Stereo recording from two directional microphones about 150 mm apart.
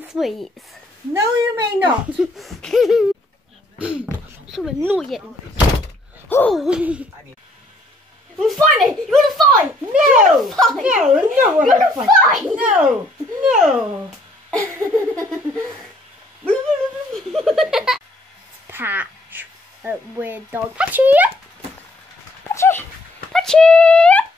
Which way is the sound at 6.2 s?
10° left (ahead or behind).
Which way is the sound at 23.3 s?
5° left (ahead or behind).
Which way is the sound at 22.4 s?
15° left (ahead or behind).